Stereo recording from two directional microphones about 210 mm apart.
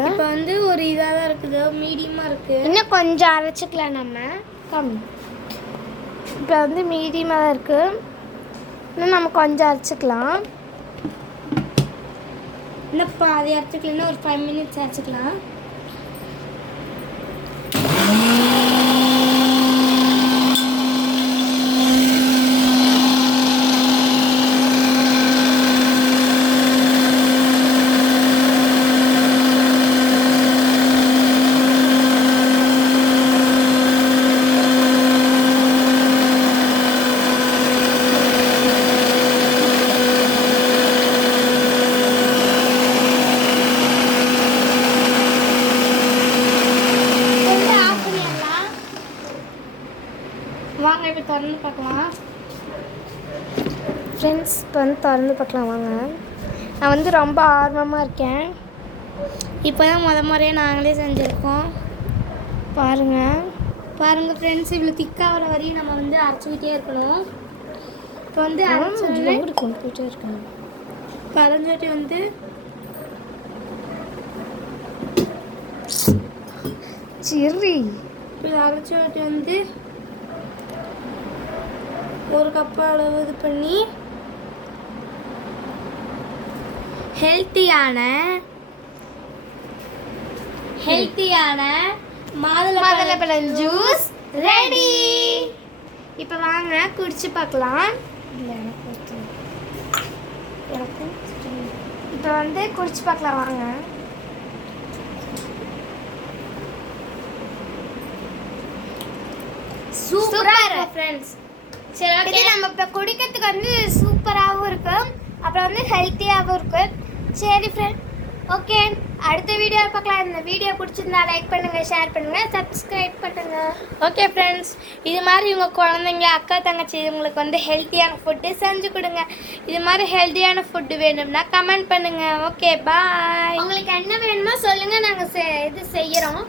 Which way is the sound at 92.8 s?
5° right (ahead or behind).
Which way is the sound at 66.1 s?
50° right (ahead or behind).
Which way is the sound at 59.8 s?
50° right (ahead or behind).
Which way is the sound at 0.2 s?
50° right (ahead or behind).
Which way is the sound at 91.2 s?
25° right (ahead or behind).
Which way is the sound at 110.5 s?
Centre (ahead or behind).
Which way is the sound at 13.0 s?
35° right (ahead or behind).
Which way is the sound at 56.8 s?
Centre (ahead or behind).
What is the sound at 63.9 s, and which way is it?
A woman's voice, 35° right (ahead or behind).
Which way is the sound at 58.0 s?
30° left (ahead or behind).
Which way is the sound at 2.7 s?
10° left (ahead or behind).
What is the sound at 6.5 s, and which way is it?
A child's voice, centre (ahead or behind).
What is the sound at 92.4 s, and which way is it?
A woman's voice, 25° right (ahead or behind).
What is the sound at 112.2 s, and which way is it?
A child's voice, 10° right (ahead or behind).